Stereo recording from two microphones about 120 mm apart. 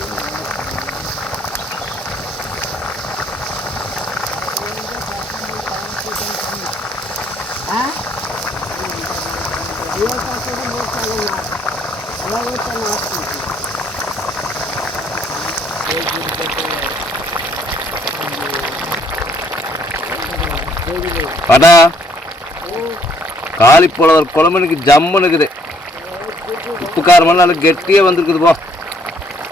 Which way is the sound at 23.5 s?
25° left (ahead or behind).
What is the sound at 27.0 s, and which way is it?
Speech, 20° left (ahead or behind).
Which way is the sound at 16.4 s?
5° right (ahead or behind).